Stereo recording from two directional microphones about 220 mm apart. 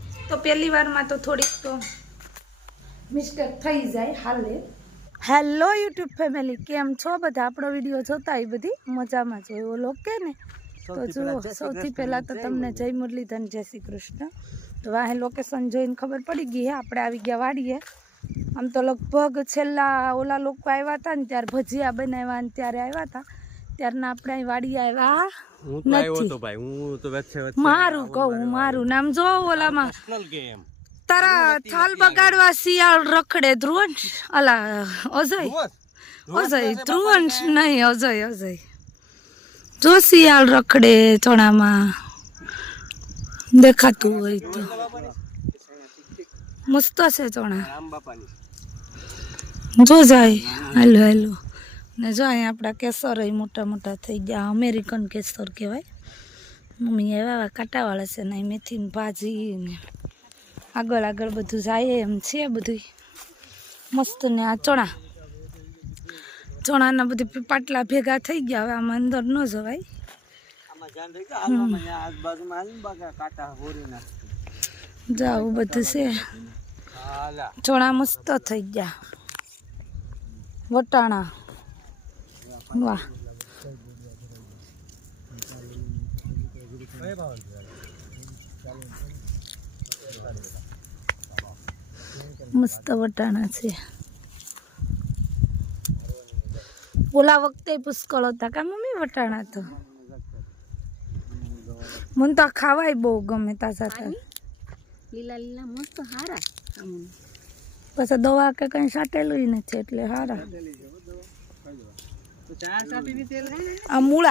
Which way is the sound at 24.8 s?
25° right (ahead or behind).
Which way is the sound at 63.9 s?
25° right (ahead or behind).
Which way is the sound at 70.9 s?
30° left (ahead or behind).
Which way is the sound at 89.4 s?
20° left (ahead or behind).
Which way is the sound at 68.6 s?
Centre (ahead or behind).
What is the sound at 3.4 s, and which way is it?
Speech, 10° right (ahead or behind).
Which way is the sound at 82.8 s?
10° left (ahead or behind).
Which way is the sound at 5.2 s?
5° right (ahead or behind).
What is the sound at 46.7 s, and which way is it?
Speech, 20° left (ahead or behind).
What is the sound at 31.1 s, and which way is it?
Speech, 20° left (ahead or behind).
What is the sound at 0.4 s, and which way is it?
Speech, centre (ahead or behind).